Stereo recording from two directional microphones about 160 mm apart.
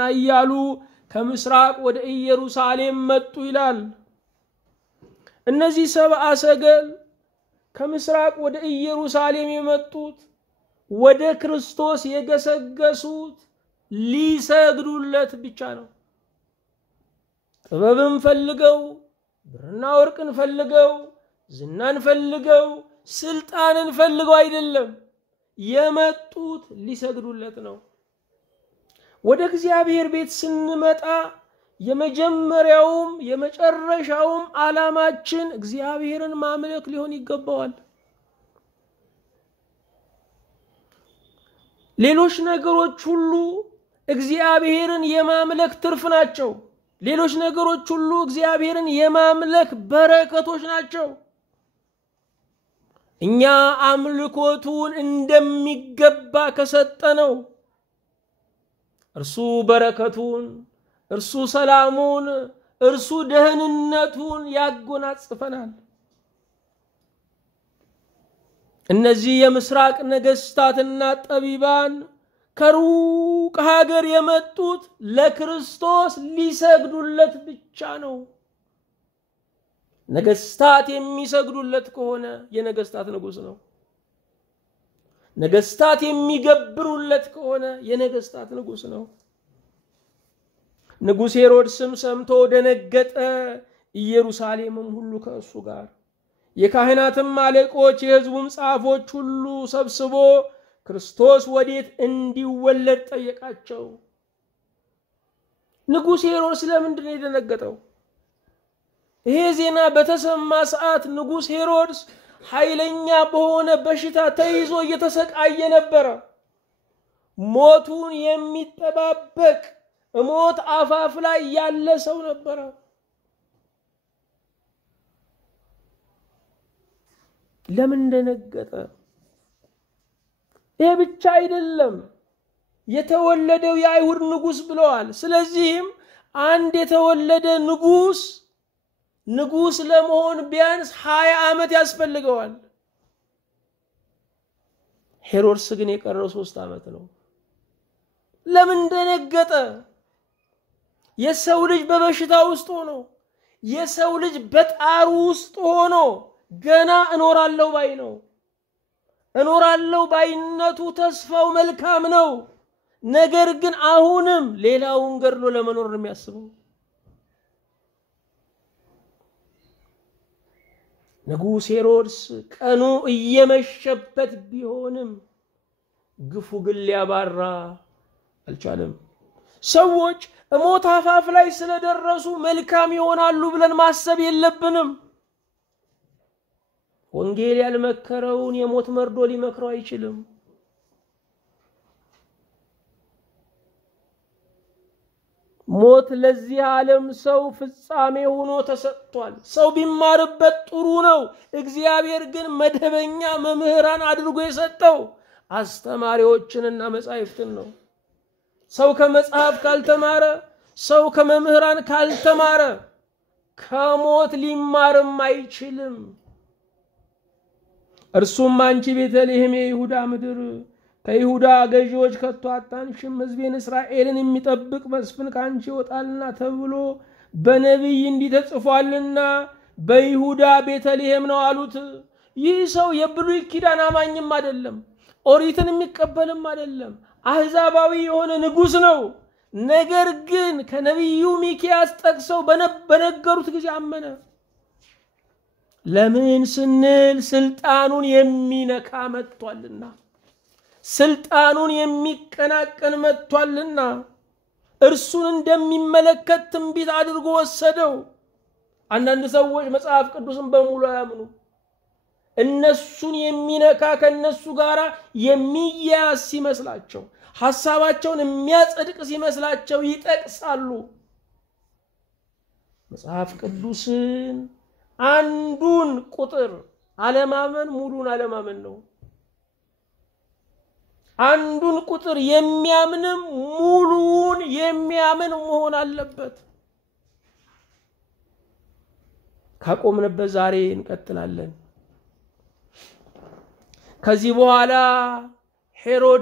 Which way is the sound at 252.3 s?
45° left (ahead or behind).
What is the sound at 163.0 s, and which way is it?
A man's voice, 30° left (ahead or behind).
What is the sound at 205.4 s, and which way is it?
Speech, 20° left (ahead or behind).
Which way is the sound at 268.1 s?
30° left (ahead or behind).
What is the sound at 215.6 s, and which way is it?
Speech, 20° left (ahead or behind).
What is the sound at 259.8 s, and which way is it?
Speech, 30° left (ahead or behind).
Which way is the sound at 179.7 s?
25° left (ahead or behind).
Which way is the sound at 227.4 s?
40° left (ahead or behind).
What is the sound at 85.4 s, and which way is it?
Speech, 30° left (ahead or behind).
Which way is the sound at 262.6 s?
40° left (ahead or behind).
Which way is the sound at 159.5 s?
10° left (ahead or behind).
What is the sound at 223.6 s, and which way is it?
Speech, 40° left (ahead or behind).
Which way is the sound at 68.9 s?
25° left (ahead or behind).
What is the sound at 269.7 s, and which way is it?
Speech, 20° left (ahead or behind).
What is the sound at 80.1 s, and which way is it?
Speech, 25° left (ahead or behind).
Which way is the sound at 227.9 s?
40° left (ahead or behind).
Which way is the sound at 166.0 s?
40° left (ahead or behind).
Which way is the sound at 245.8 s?
35° left (ahead or behind).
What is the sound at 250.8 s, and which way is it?
Speech, 20° left (ahead or behind).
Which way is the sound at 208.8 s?
35° left (ahead or behind).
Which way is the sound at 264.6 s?
45° left (ahead or behind).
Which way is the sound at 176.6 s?
25° left (ahead or behind).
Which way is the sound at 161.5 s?
50° left (ahead or behind).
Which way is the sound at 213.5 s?
25° left (ahead or behind).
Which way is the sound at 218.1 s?
40° left (ahead or behind).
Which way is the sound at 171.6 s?
35° left (ahead or behind).